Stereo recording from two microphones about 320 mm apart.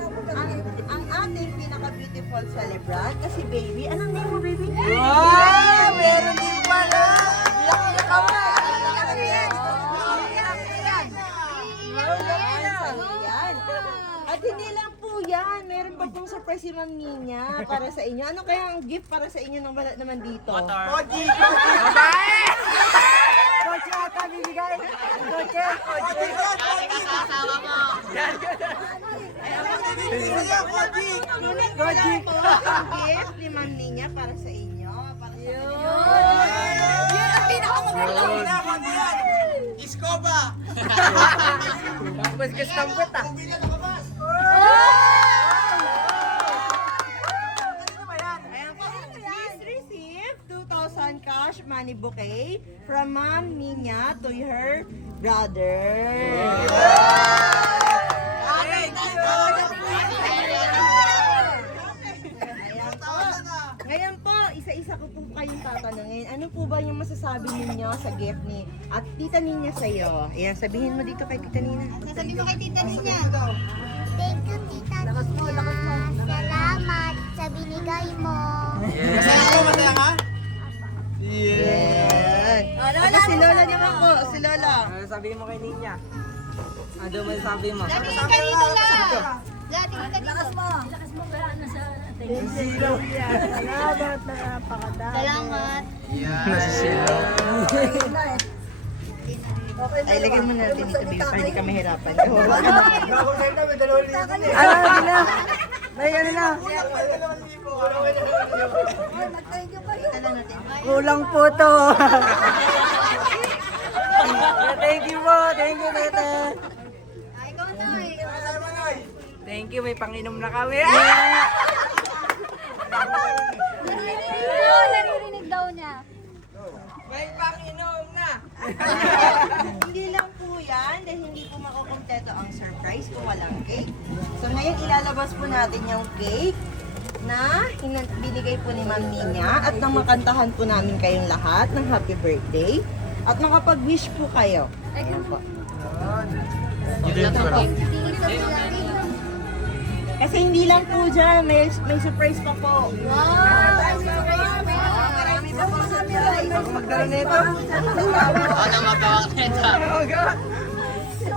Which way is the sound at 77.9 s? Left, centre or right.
Centre.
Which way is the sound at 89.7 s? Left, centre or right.
Right.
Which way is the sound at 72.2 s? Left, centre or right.
Right.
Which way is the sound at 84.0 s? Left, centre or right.
Left.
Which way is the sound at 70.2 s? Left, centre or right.
Left.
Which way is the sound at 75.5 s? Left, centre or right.
Centre.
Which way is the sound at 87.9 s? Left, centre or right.
Right.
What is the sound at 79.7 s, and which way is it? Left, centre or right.
Music, centre.